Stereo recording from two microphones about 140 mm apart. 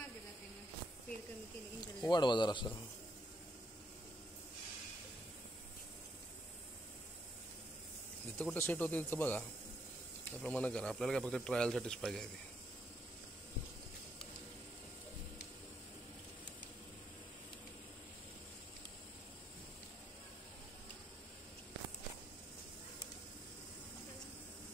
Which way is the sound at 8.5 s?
10° left (ahead or behind).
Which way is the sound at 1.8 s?
30° left (ahead or behind).